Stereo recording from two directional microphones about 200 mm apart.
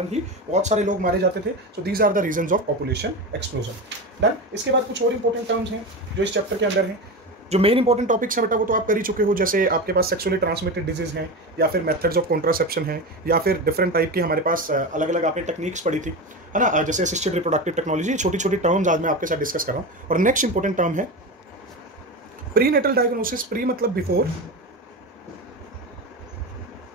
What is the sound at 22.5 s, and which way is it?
Speech, 50° right (ahead or behind).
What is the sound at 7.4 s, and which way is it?
Speech, 30° right (ahead or behind).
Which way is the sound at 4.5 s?
60° right (ahead or behind).